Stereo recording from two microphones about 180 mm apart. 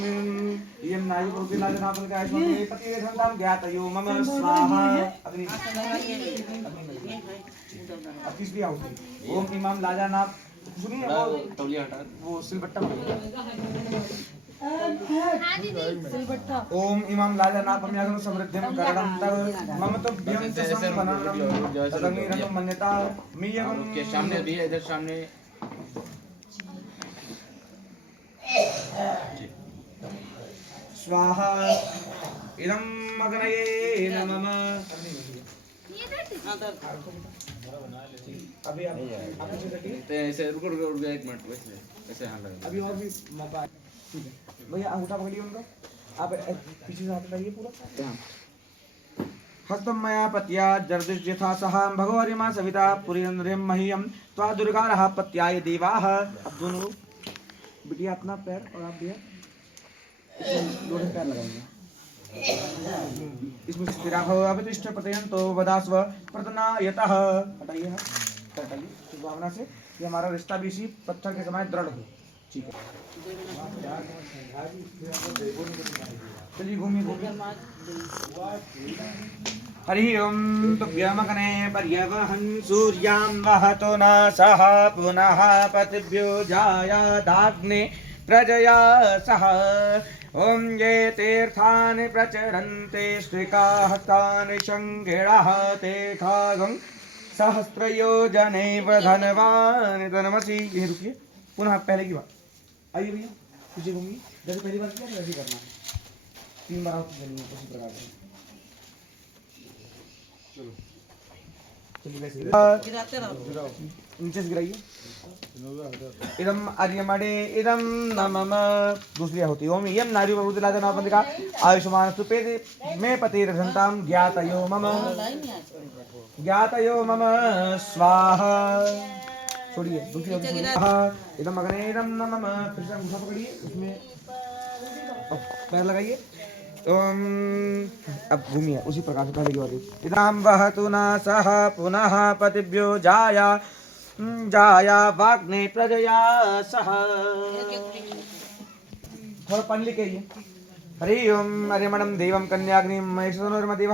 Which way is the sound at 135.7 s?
75° right (ahead or behind).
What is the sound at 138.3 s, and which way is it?
Speech, 90° right.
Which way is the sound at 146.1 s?
30° left (ahead or behind).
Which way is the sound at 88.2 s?
80° right.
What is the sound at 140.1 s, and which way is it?
Speech, 15° left (ahead or behind).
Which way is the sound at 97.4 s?
45° right (ahead or behind).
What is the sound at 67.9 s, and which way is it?
Speech, 15° left (ahead or behind).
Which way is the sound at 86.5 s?
60° right (ahead or behind).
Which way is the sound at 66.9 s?
Centre (ahead or behind).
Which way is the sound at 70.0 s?
10° right (ahead or behind).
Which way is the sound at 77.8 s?
15° right (ahead or behind).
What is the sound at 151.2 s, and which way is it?
Speech, 10° left (ahead or behind).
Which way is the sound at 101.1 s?
70° right (ahead or behind).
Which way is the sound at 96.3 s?
20° right (ahead or behind).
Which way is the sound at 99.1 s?
65° right (ahead or behind).